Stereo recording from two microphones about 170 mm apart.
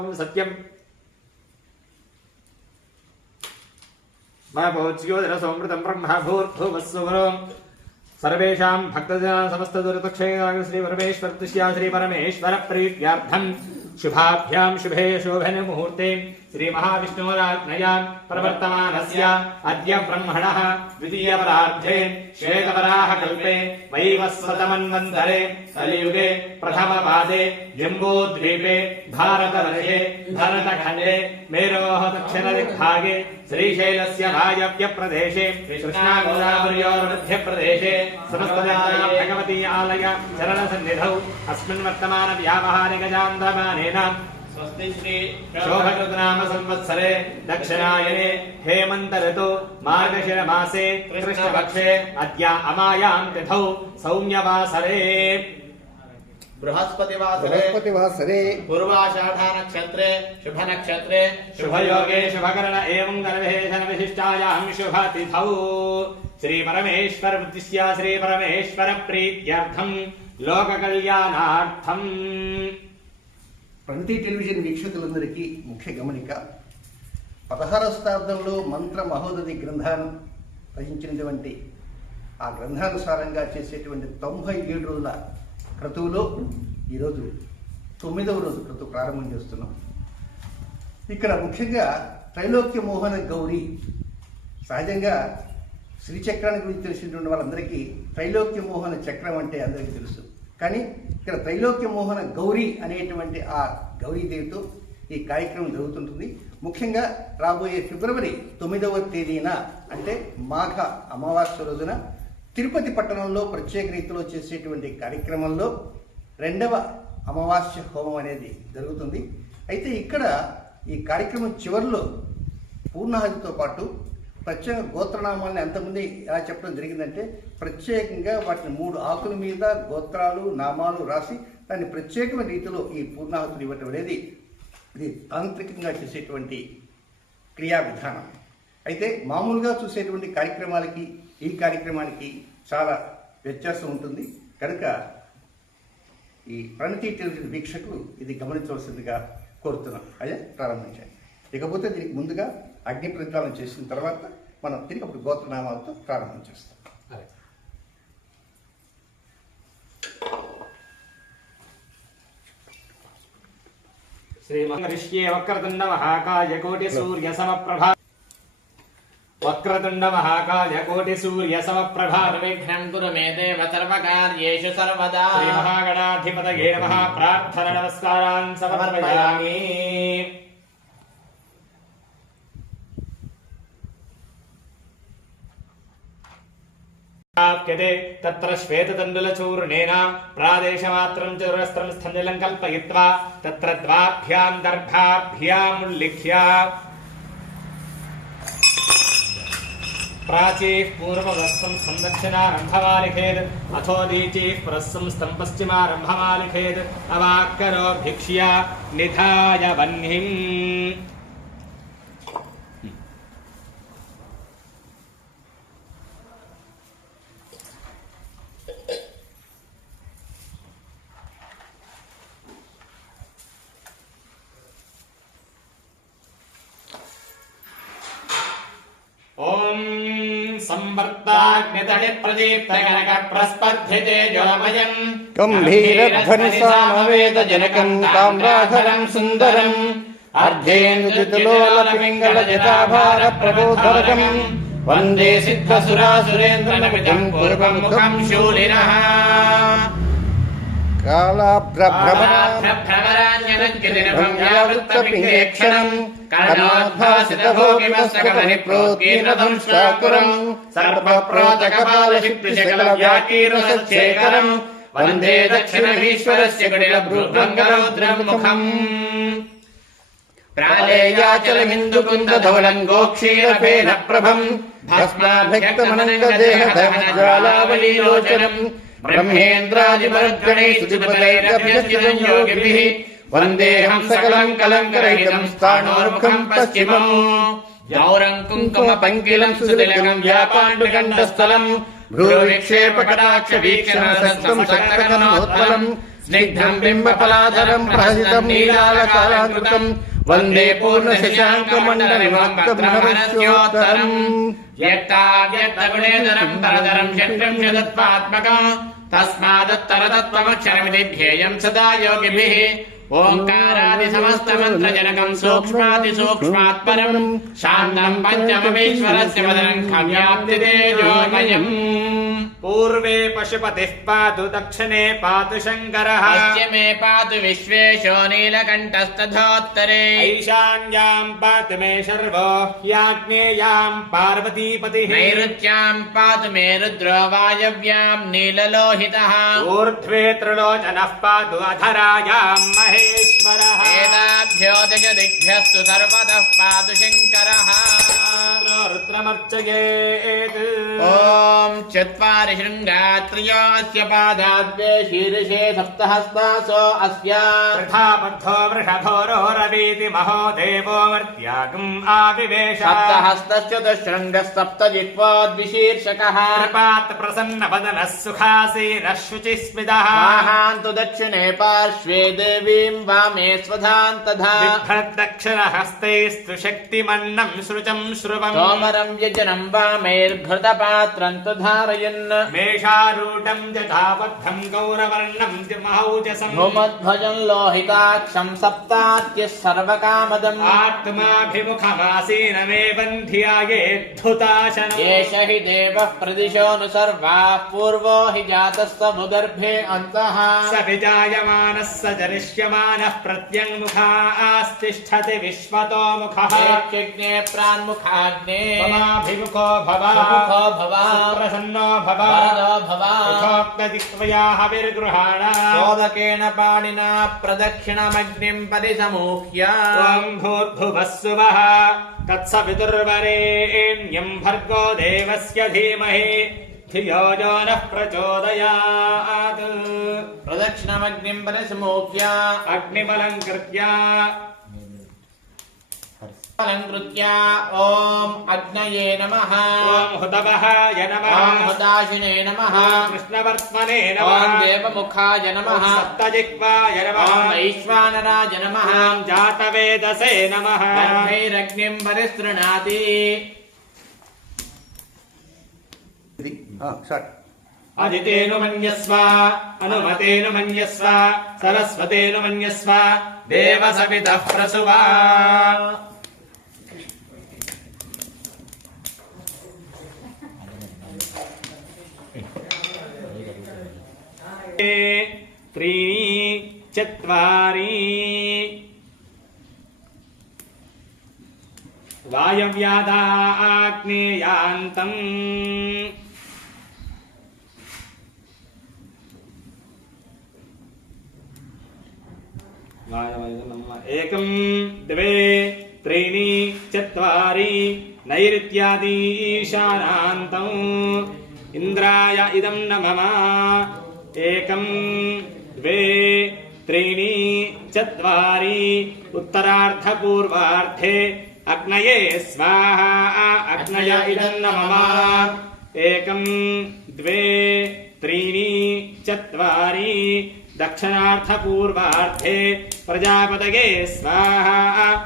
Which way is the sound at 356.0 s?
20° left (ahead or behind).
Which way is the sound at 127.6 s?
5° right (ahead or behind).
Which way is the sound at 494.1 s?
50° left (ahead or behind).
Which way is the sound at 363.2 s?
15° left (ahead or behind).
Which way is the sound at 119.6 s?
Centre (ahead or behind).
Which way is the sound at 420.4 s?
55° left (ahead or behind).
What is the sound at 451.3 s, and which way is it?
Speech, 45° right (ahead or behind).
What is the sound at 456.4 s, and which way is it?
A man's voice, 25° right (ahead or behind).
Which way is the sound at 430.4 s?
30° right (ahead or behind).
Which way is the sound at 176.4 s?
40° left (ahead or behind).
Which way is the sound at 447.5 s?
40° right (ahead or behind).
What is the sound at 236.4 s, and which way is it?
Speech, 35° left (ahead or behind).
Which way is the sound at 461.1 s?
50° left (ahead or behind).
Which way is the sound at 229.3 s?
35° right (ahead or behind).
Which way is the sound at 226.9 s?
5° right (ahead or behind).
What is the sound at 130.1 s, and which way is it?
A man's voice, centre (ahead or behind).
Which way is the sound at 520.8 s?
50° left (ahead or behind).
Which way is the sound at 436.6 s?
30° right (ahead or behind).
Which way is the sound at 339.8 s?
10° right (ahead or behind).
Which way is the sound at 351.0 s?
65° left (ahead or behind).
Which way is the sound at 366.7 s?
10° right (ahead or behind).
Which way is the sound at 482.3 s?
50° left (ahead or behind).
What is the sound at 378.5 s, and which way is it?
Speech, 20° left (ahead or behind).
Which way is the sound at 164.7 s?
30° left (ahead or behind).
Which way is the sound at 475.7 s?
50° left (ahead or behind).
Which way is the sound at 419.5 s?
55° right (ahead or behind).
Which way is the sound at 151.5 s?
5° left (ahead or behind).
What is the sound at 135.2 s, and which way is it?
A man's voice, centre (ahead or behind).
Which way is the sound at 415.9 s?
45° right (ahead or behind).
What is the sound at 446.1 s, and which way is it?
Mantra, 55° left (ahead or behind).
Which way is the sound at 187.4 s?
40° left (ahead or behind).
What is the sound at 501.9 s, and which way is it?
Music, 50° left (ahead or behind).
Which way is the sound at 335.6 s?
75° left (ahead or behind).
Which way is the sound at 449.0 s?
45° left (ahead or behind).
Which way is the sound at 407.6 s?
35° right (ahead or behind).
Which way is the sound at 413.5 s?
35° left (ahead or behind).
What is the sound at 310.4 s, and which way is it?
A man's voice, 60° left (ahead or behind).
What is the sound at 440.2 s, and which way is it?
Mantra, 45° left (ahead or behind).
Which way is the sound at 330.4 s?
35° right (ahead or behind).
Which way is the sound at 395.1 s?
30° right (ahead or behind).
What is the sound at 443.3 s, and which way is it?
Speech, 55° left (ahead or behind).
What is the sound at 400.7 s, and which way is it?
Speech, 65° left (ahead or behind).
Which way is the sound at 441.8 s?
25° right (ahead or behind).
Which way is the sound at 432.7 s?
55° left (ahead or behind).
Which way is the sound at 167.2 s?
30° left (ahead or behind).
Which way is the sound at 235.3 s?
5° left (ahead or behind).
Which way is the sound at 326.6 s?
45° left (ahead or behind).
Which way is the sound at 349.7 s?
25° right (ahead or behind).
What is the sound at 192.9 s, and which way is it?
Speech, 50° left (ahead or behind).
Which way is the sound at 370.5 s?
15° left (ahead or behind).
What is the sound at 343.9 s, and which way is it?
Jingle bell, 75° left (ahead or behind).